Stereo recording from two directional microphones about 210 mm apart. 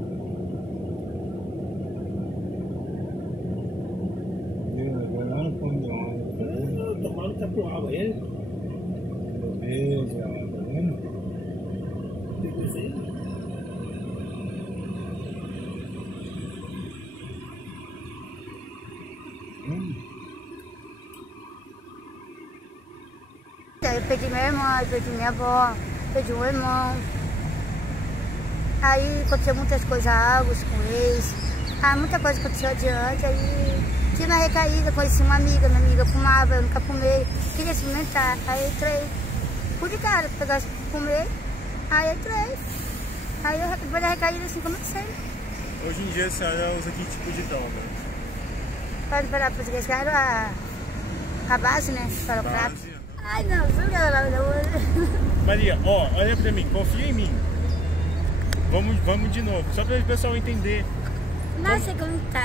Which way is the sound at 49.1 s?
10° left (ahead or behind).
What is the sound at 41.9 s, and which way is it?
Child singing, 10° left (ahead or behind).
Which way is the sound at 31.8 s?
5° left (ahead or behind).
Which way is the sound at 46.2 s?
45° left (ahead or behind).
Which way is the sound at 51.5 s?
10° left (ahead or behind).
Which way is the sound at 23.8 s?
10° left (ahead or behind).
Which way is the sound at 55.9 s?
30° left (ahead or behind).